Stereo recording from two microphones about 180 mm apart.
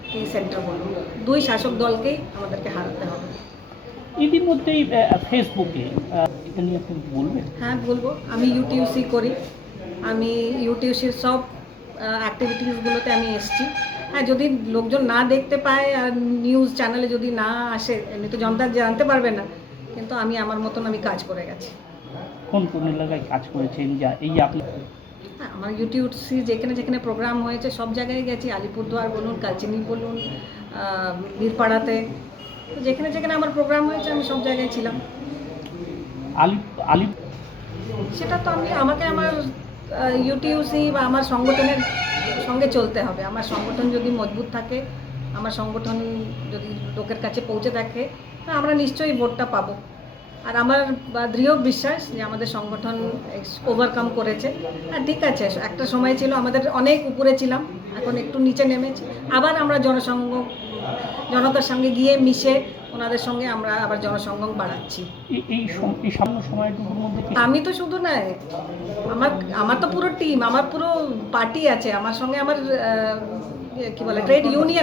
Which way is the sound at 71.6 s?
10° right (ahead or behind).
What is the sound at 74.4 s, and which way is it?
A woman's voice, 10° right (ahead or behind).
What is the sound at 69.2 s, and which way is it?
A woman's voice, 5° right (ahead or behind).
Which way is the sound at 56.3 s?
5° right (ahead or behind).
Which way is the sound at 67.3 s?
5° right (ahead or behind).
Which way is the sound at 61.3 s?
10° right (ahead or behind).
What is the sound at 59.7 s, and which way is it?
Speech, 5° right (ahead or behind).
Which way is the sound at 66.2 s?
40° left (ahead or behind).